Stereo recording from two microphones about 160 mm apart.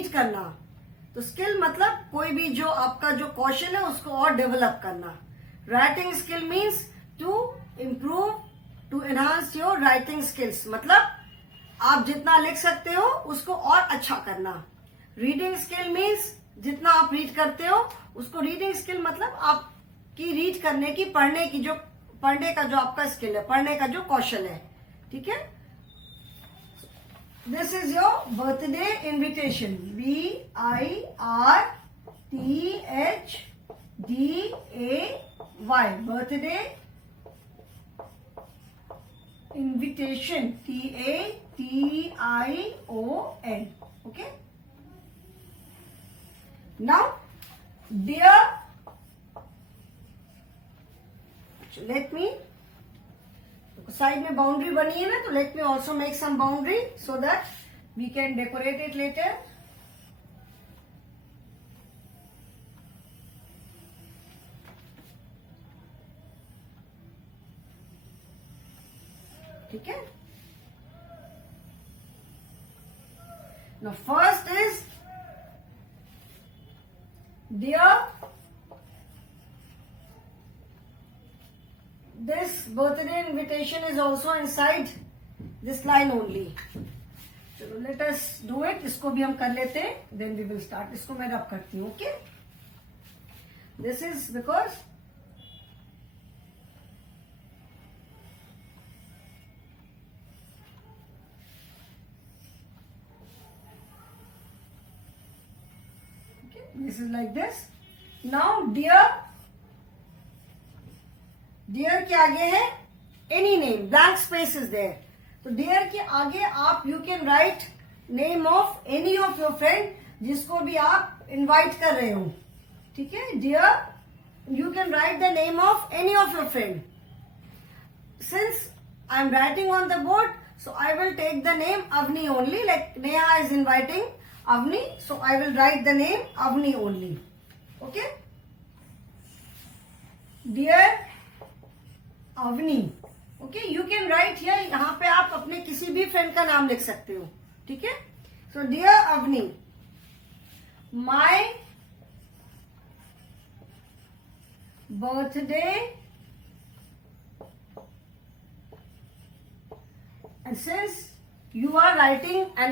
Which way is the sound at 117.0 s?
30° right (ahead or behind).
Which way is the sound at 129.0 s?
20° right (ahead or behind).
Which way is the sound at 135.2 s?
20° right (ahead or behind).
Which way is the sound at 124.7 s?
25° right (ahead or behind).